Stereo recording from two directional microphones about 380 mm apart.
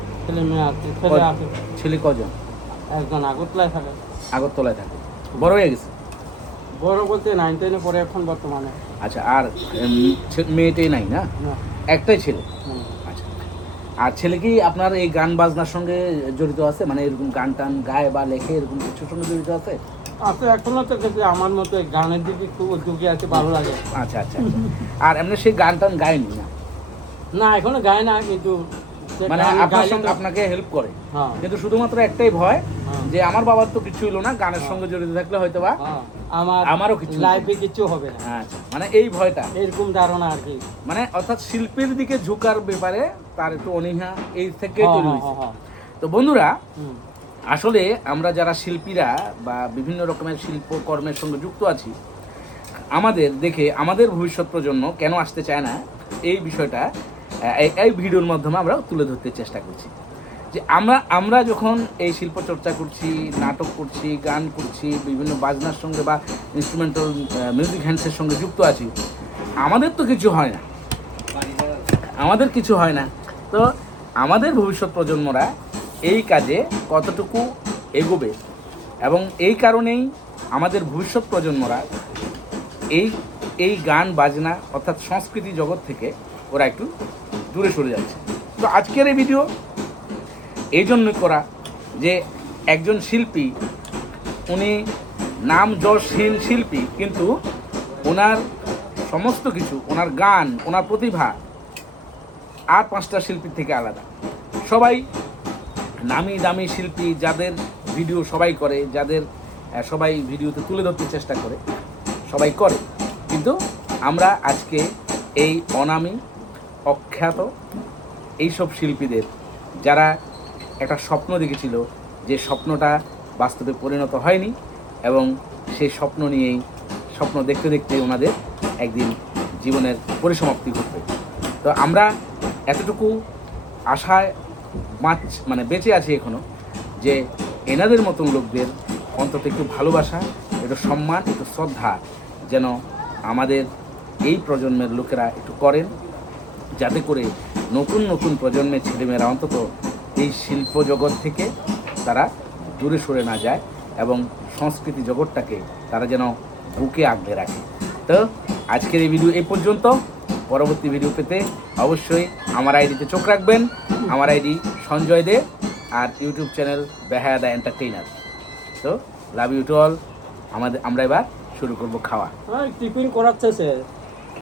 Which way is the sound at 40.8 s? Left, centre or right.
Centre.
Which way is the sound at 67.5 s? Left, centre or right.
Centre.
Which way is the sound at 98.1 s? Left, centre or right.
Centre.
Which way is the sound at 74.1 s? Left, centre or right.
Centre.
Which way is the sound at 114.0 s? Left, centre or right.
Centre.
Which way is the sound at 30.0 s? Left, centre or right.
Centre.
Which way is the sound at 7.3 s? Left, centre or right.
Centre.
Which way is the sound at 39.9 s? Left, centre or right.
Centre.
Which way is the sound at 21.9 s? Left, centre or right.
Centre.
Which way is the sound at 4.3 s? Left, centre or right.
Centre.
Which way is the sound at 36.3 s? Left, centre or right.
Centre.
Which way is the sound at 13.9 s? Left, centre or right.
Centre.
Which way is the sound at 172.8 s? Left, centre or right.
Centre.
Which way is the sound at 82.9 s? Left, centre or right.
Centre.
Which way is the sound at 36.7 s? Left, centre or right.
Centre.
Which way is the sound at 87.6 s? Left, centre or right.
Centre.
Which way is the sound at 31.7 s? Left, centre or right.
Centre.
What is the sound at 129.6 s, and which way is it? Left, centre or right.
Speech, centre.